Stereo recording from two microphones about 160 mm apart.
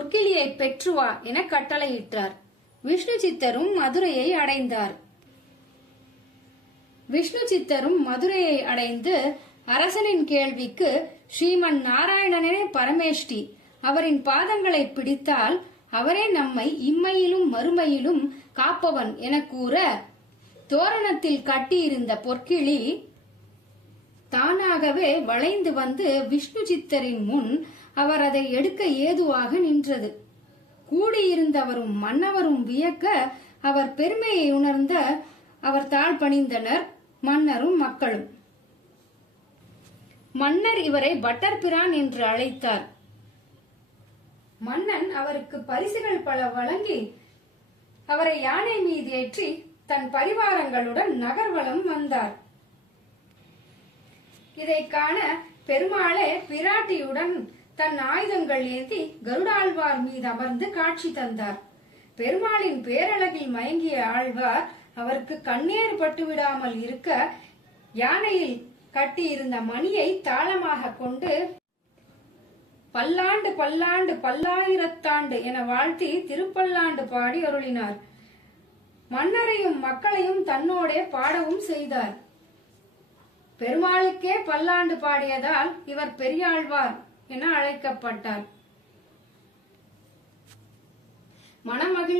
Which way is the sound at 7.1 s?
65° left (ahead or behind).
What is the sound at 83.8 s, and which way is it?
A woman's voice, 35° left (ahead or behind).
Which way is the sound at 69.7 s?
35° left (ahead or behind).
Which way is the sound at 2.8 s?
45° left (ahead or behind).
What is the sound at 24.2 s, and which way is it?
A woman's voice, 55° left (ahead or behind).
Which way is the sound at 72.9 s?
40° left (ahead or behind).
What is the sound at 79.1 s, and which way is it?
A woman's voice, 35° left (ahead or behind).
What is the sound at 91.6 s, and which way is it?
A woman's voice, 40° left (ahead or behind).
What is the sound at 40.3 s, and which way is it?
A woman's voice, 50° left (ahead or behind).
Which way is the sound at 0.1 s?
35° left (ahead or behind).